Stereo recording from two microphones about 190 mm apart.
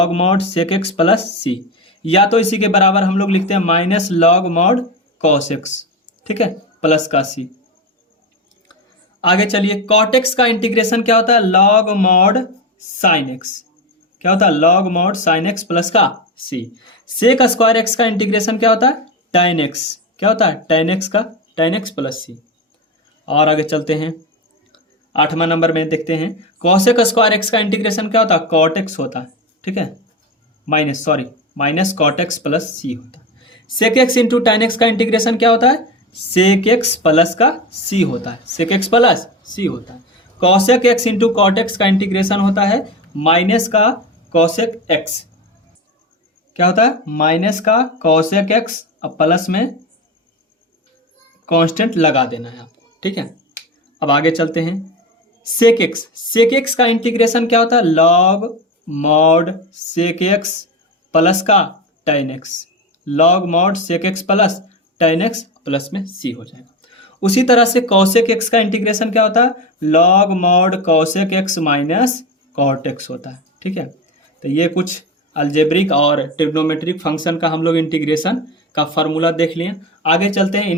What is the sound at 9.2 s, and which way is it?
Speech, 25° left (ahead or behind).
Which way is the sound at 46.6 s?
40° left (ahead or behind).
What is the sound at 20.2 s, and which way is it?
A man's voice, 30° left (ahead or behind).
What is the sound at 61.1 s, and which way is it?
Speech, 35° left (ahead or behind).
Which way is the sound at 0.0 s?
35° left (ahead or behind).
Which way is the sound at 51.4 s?
50° left (ahead or behind).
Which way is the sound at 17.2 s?
25° left (ahead or behind).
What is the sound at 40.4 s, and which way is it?
Speech, 30° left (ahead or behind).